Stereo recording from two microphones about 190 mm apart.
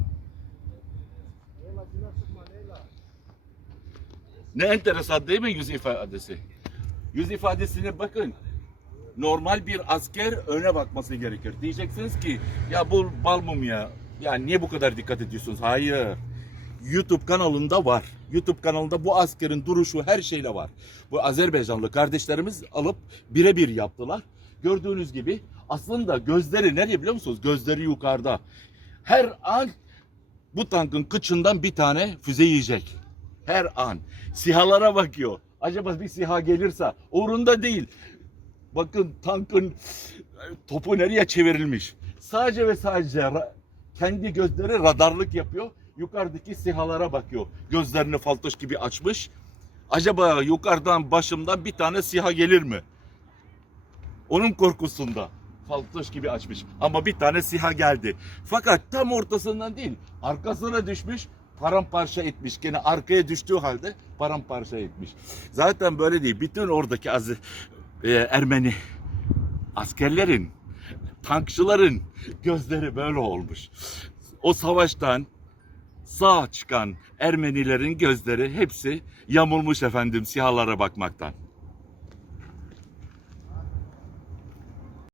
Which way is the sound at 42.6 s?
10° left (ahead or behind).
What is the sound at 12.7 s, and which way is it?
Speech, 10° left (ahead or behind).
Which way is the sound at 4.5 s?
Centre (ahead or behind).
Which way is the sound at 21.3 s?
20° left (ahead or behind).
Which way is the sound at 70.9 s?
5° right (ahead or behind).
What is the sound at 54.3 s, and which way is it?
Speech, 15° right (ahead or behind).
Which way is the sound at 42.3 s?
5° left (ahead or behind).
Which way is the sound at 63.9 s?
20° right (ahead or behind).